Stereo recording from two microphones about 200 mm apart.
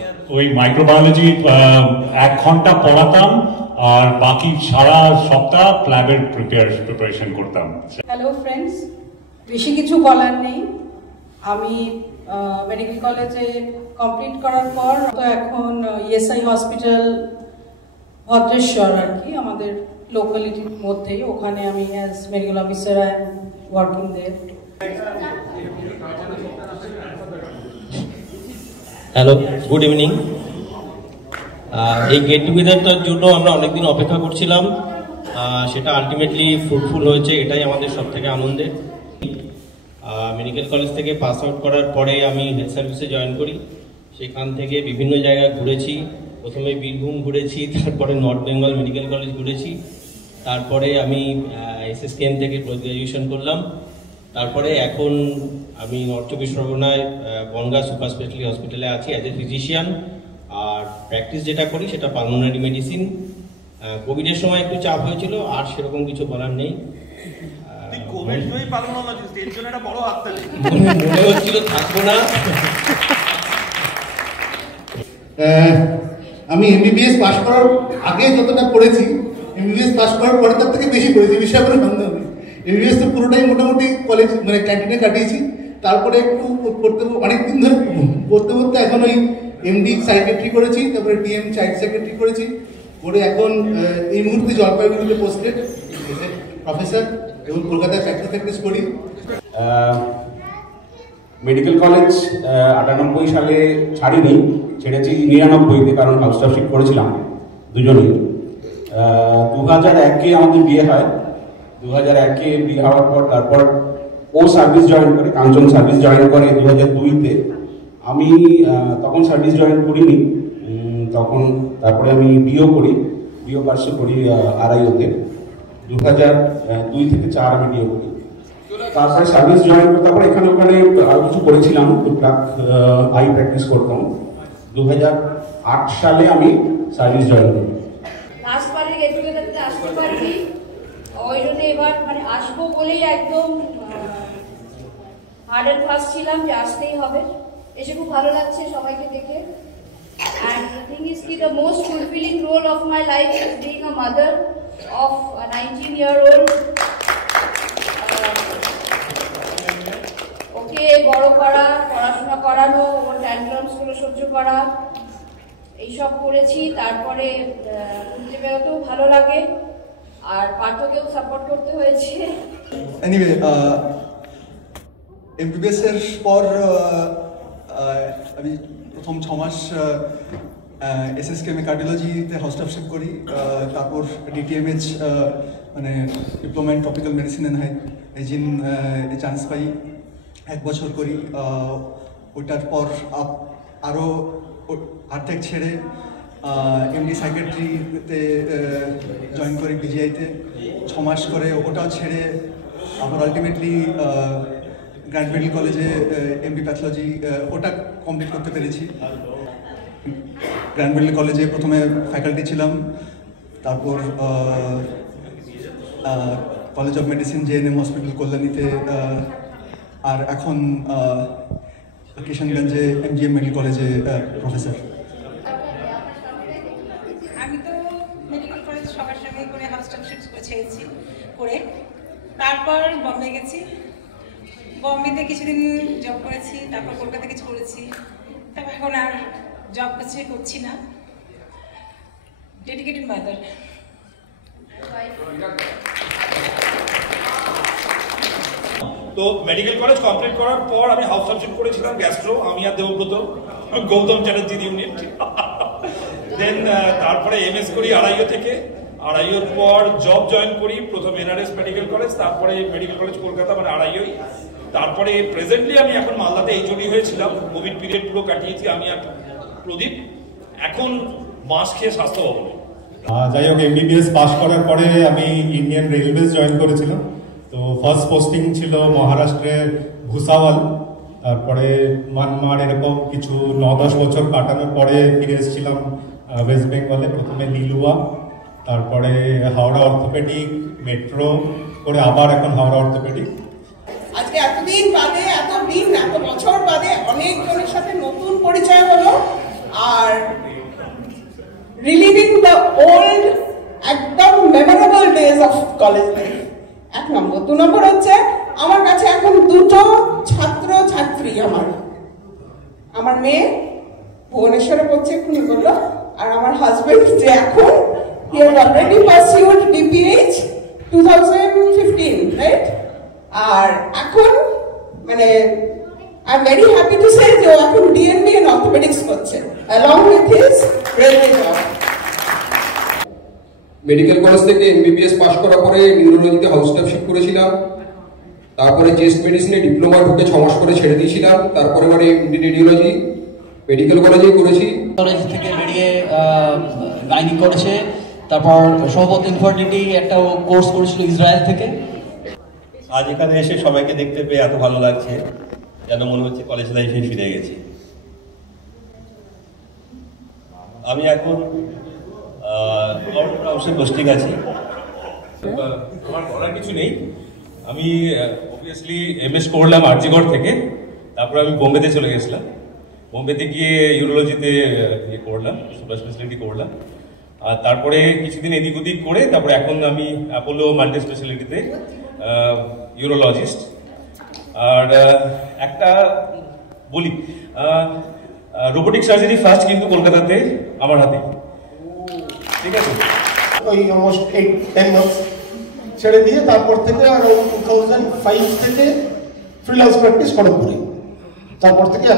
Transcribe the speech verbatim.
ওই মাইক্রোবায়োলজি এক ঘন্টা পড়াতাম আর বাকি সারা সপ্তাহ ল্যাবের প্রিপারেশন করতাম। হ্যালো ফ্রেন্ডস, বেশি কিছু বলার নেই। আমি মেডিকেল কলেজে কমপ্লিট করার পর তো এখন ইএসআই হসপিটাল ভদ্রেশ্বর আর কি আমাদের লোকালিটির মধ্যেই, ওখানে আমি as medical officer I am working there. Hello, good evening. এই গেট টুগেদারটার জন্য আমরা অনেকদিন অপেক্ষা করছিলাম, সেটা আলটিমেটলি ফ্রুটফুল হয়েছে, এটাই আমাদের সব থেকে আনন্দের। মেডিকেল কলেজ থেকে পাস আউট করার পরে আমি হেলথ সার্ভিসে জয়েন করি। সেখান থেকে বিভিন্ন জায়গায় ঘুরেছি, প্রথমে বীরভূম ঘুরেছি, তারপরে নর্থ বেঙ্গল মেডিকেল কলেজ ঘুরেছি, তারপরে আমি এসএসকেএম থেকে পোস্ট গ্রাজুয়েশন করলাম, তারপরে এখন আমি নর্থ চব্বিশ পরগনায় বনগাঁ সুপার স্পেশালিটি হসপিটালে আছি as a physician. R practice যেটা করি সেটা পালমোনারি মেডিসিন। কোভিডের সময় একটু চাপ হয়েছিল, আর সেরকম কিছু বলার নেই। মনে হচ্ছিল থাকবো না। আমি এমবিবিএস পাস করার আগে যতটা পড়েছি, এমবিবিএস পাস করার পরে তার থেকে বেশি পড়েছি, বিষয়ে কোনো সন্দেহ নেই। এমবিবিএস তো পুরোটাই মোটামুটি কলেজ মানে ক্যান্টিনে কাটিয়েছি, তারপরে একটু পড়তে অনেকদিন ধরে পড়তে পড়তে এখন ওই এমডি সাইকেট্রি করেছি, তারপরে ডিএম চাইল্ড সেক্রেটারি করেছি, করে এখন এই মুহূর্তে জলপাইগুড়িতে পোস্টেড প্রফেসর এবং কলকাতায় প্র্যাকটিস প্র্যাকটিস করি। মেডিকেল কলেজ আটানব্বই সালে ছাড়িনি, ছেড়েছি নিরানব্বইতে, কারণ হাউস স্টাফশিপ করেছিলাম দুজনেই। দু হাজার একে আমাদের বিয়ে হয়, দু হাজার একে বিয়ে হওয়ার পর তারপর ও সার্ভিস জয়েন করে, কাঞ্চন সার্ভিস জয়েন করে দু হাজার দুইতে। আমি তখন সার্ভিস জয়েন করিনি, তখন তারপরে আমি বিও করি, বিও পার্শ্ব করি আরআইওতে। দু হাজার দুই থেকে চার আমি বিও করি, তারপরে সার্ভিস জয়েন করি, তারপরে এখানে ওখানে আরও কিছু করেছিলাম, টুকটাক আই প্র্যাকটিস করতাম। দু হাজার আট সালে আমি সার্ভিস জয়েন করি। লাস্টবারে গেট টুগেদারতে আসতে পারি, ওই জন্য এবার মানে আসবো বলেই একদম হার্ড অ্যান্ড ফাস্ট ছিলাম যে আসতেই হবে। এসে খুব ভালো লাগছে সবাইকে দেখে। And the thing is ki the most fulfilling role of my life is being a mother of a nineteen year old. ওকে বড় করা, পড়াশোনা করানো, ওর ট্যান্ট্রামস গুলো সহ্য করা, এইসব করেছি। তারপরে ঘুরতে বেরোতেও ভালো লাগে, আর পার্থকেও সাপোর্ট করতে হয়েছে। এনিওয়ে এমবিবিএস এর পর আমি প্রথম ছ মাস এসএসকেএমে কার্ডিওলজিতে হাউস স্টাফশিপ করি, তারপর ডিটিএমএইচ মানে diploma in tropical medicine and hygiene A chance পাই, এক বছর করি। ওইটার পর আরও আর্থেক ছেড়ে এমডি সাইকেট্রিতে জয়েন করি বিজিআইতে, ছ মাস করে ওটাও ছেড়ে আবার আলটিমেটলি গ্র্যান্ড মেডিকেল কলেজে এমডি প্যাথোলজি ওটা কমপ্লিট করতে পেরেছি। গ্র্যান্ড মেডিকেল কলেজে প্রথমে ফ্যাকাল্টি ছিলাম, তারপর college of medicine GNM hospital কল্যাণীতে, আর এখন কিষানগঞ্জে এমজিএম মেডিকেল কলেজে প্রফেসর। আমি তো মেডিকেল কলেজ সবার সঙ্গে করে হস্টেলশিপ ছেড়েছি করে, তারপর বম্বে গেছি, বম্বেতে কিছুদিন জব করেছি, তারপর কলকাতা কিছু করেছি, তারপর এখন আর জব করছি করছি না। Dedicated mother. তো মেডিকেল কলেজ কমপ্লিট করার পর আমি হাউস সাবজেক্ট করেছিলাম গ্যাস্ট্রো, আমি আর দেবব্রত, গৌতম চ্যাটার্জির ইউনিট। দেন তারপরে এমএস করি আড়াইও থেকে, আড়াইওর পর জব জয়েন করি, প্রথম এনআরএস মেডিকেল কলেজ, তারপরে মেডিকেল কলেজ কলকাতা মানে আড়াইওই। তারপরে প্রেজেন্টলি আমি এখন মালদাতে এইচওডি হয়েছিলাম, কোভিড পিরিয়ড পুরো কাটিয়েছি আমি আর প্রদীপ, এখন মাস খেয়ে স্বাস্থ্য ভবনে। যাই হোক, এমবিবিএস পাস করার পরে আমি ইন্ডিয়ান রেলওয়েজ জয়েন করেছিলাম। তো ফার্স্ট পোস্টিং ছিল মহারাষ্ট্রের ভুসাওয়াল, তারপরে মানমার, এরকম কিছু ন দশ বছর কাটানোর পরে ফিরে এসেছিলাম ওয়েস্ট বেঙ্গলে, প্রথমে লিলুয়া, তারপরে হাওড়া অর্থোপেডিক, মেট্রো করে আবার এখন হাওড়া অর্থোপেডিক। আজকে এতদিন বাদে, এত দিন এত বছর বাদে অনেকজনের সাথে নতুন পরিচয় হলো, আর রিলিভিং দ্য ওল্ড একদম memorable days of college life. এক নম্বর। দু নম্বর হচ্ছে আমার কাছে এখন দুটো ছাত্র ছাত্রী, আমার আমার মেয়ে ভুবনেশ্বরে পড়ছে এক্ষুনি বললো, আর আমার হাজবেন্ড যে এখন he has already pursued D P H twenty fifteen, right? আর এখন মানে I am very happy to say যে ও এখন D N B in orthopedics করছে along with his railway job. Medical college থেকে এমবিবিএস পাস করার পরে নিউরোলজিতে হাউস স্টাফশিপ করেছিলাম, তারপরে চেস্ট মেডিসিনে ডিপ্লোমা ঢুকে ছ মাস করে ছেড়ে দিয়েছিলাম, তারপরে মানে এমডি রেডিওলজি মেডিকেল কলেজেই করেছি। কলেজ থেকে বেরিয়ে গাইনি করেছে, তারপর সৌবত ইনফার্টিলিটি একটা কোর্স করেছিল ইসরায়েল থেকে। আজ এখানে এসে সবাইকে দেখতে পেয়ে এত ভালো লাগছে, যেন মনে হচ্ছে কলেজ লাইফে ফিরে গেছি। আমি এখন পোস্টিং আছি। আমার বলার কিছু নেই, আমি অবভিয়াসলি এমএস করলাম আরজিগড় থেকে, তারপরে আমি বোম্বেতে চলে গেছিলাম, বোম্বেতে গিয়ে ইউরোলজিতে ইয়ে করলাম, সুপার স্পেশালিটি করলাম, আর তারপরে কিছুদিন এদিক ওদিক করে তারপরে এখন আমি অ্যাপোলো মাল্টি স্পেশালিটিতে ইউরোলজিস্ট। আর একটা বলি, রোবোটিক সার্জারি ফার্স্ট কিন্তু কলকাতাতে আমার হাতে, ঠিক আছে। ওই অলমোস্ট এইট টেন মান্থস ছেড়ে দিয়ে তারপর থেকে আর টু থাউজেন্ড ফাইভ থেকে ফ্রিল্যান্স প্র্যাকটিস খড়গপুরে, তারপর থেকে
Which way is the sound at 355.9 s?
40° right (ahead or behind).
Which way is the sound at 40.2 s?
30° right (ahead or behind).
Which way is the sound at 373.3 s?
35° right (ahead or behind).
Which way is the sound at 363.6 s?
40° right (ahead or behind).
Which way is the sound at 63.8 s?
30° right (ahead or behind).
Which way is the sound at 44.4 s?
30° right (ahead or behind).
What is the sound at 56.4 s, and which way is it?
A man's voice, 30° right (ahead or behind).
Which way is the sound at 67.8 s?
15° left (ahead or behind).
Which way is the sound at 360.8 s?
40° right (ahead or behind).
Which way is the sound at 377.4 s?
40° right (ahead or behind).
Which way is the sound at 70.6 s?
Centre (ahead or behind).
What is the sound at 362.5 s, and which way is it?
Mantra, 40° right (ahead or behind).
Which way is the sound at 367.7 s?
30° right (ahead or behind).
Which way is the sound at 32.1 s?
25° right (ahead or behind).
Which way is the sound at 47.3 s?
30° right (ahead or behind).